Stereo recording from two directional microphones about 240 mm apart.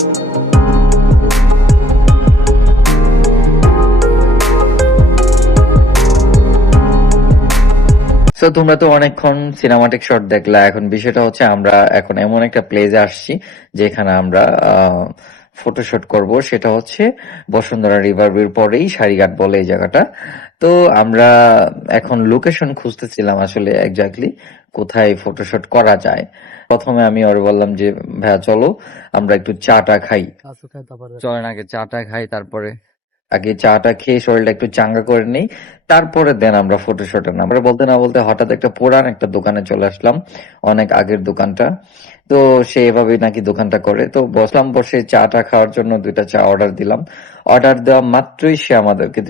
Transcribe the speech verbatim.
So তোমরা তো অনেকক্ষণ সিনেমাটিক শট দেখলা। এখন বিষয়টা হচ্ছে আমরা এখন এমন একটা প্লেসে আসছি যেখানে আমরা ফটোশুট করব। সেটা হচ্ছে বসুন্ধরা রিভার ভিউর পরেই সারিঘাট বলে এই জায়গাটা। তো আমরা এখন লোকেশন খুঁজতেছিলাম আসলে এক্স্যাক্টলি কোথায় ফটোশুট করা যায়। প্রথমে আমি ওর বললাম যে ভাইয়া চলো আমরা একটু চাটা খাই, চলেন আগে চাটা খাই, তারপরে আগে চাটা খেয়ে শরীরটা একটু চাঙ্গা করে নেই, তারপরে দেন আমরা ফটোশুটে না। আমরা বলতে না বলতে হঠাৎ একটা পুরান একটা দোকানে চলে আসলাম, অনেক আগের দোকানটা। তো সে এভাবেই নাকি দোকানটা করে। তো বসলাম, বসে চাটা খাওয়ার জন্য দুইটা চা অর্ডার দিলাম। অর্ডার দেওয়া মাত্রই সে আমাদেরকে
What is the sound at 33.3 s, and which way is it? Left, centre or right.
Speech, left.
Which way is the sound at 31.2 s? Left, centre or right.
Centre.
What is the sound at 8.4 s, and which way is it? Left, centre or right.
Speech, left.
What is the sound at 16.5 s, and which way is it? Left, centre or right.
Speech, left.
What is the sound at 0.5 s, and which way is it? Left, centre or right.
Music, centre.